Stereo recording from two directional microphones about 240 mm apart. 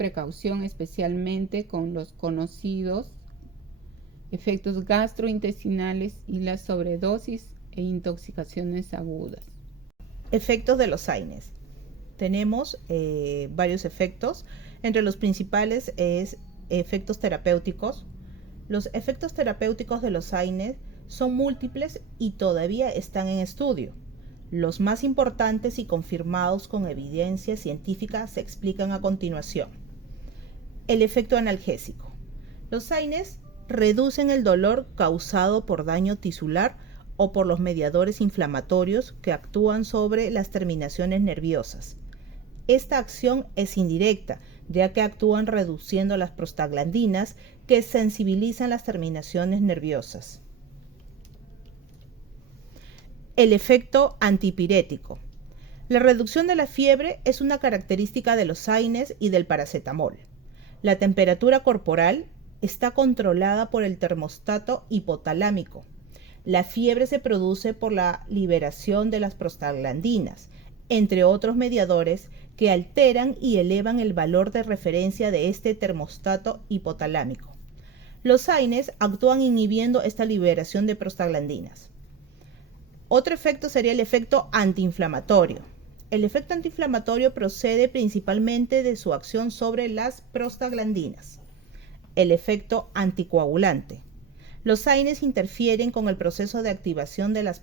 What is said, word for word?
precaución especialmente con los conocidos efectos gastrointestinales y la sobredosis e intoxicaciones agudas. Efectos de los AINES. Tenemos eh, varios efectos. Entre los principales es efectos terapéuticos. Los efectos terapéuticos de los AINES son múltiples y todavía están en estudio. Los más importantes y confirmados con evidencia científica se explican a continuación. El efecto analgésico. Los AINES reducen el dolor causado por daño tisular o por los mediadores inflamatorios que actúan sobre las terminaciones nerviosas. Esta acción es indirecta, ya que actúan reduciendo las prostaglandinas que sensibilizan las terminaciones nerviosas. El efecto antipirético. La reducción de la fiebre es una característica de los AINES y del paracetamol. La temperatura corporal está controlada por el termostato hipotalámico. La fiebre se produce por la liberación de las prostaglandinas, entre otros mediadores que alteran y elevan el valor de referencia de este termostato hipotalámico. Los AINES actúan inhibiendo esta liberación de prostaglandinas. Otro efecto sería el efecto antiinflamatorio. El efecto antiinflamatorio procede principalmente de su acción sobre las prostaglandinas. El efecto anticoagulante. Los AINES interfieren con el proceso de activación de las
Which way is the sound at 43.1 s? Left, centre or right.
Right.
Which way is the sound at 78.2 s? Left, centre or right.
Right.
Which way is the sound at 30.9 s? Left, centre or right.
Right.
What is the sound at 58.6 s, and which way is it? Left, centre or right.
Speech, right.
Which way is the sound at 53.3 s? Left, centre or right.
Right.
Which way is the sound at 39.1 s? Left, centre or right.
Right.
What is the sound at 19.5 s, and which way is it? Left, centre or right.
Speech, right.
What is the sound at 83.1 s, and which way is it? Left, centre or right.
Speech, right.